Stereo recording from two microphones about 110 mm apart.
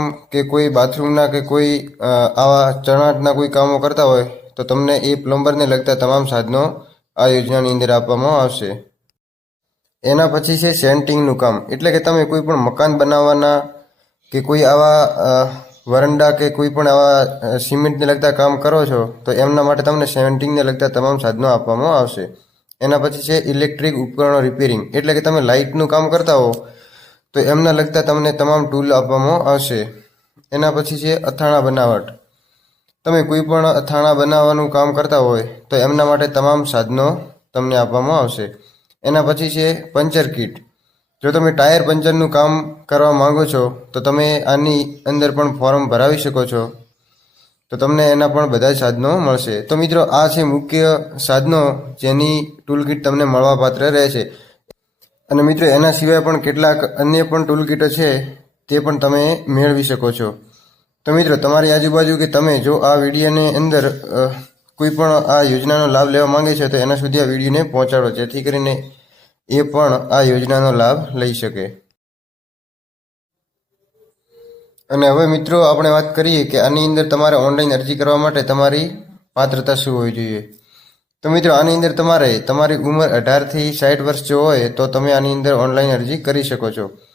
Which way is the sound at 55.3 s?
25° left (ahead or behind).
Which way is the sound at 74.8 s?
Centre (ahead or behind).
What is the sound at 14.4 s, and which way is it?
Mantra, centre (ahead or behind).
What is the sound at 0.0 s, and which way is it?
Mantra, centre (ahead or behind).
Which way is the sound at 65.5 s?
30° left (ahead or behind).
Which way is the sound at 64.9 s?
5° left (ahead or behind).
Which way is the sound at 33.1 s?
Centre (ahead or behind).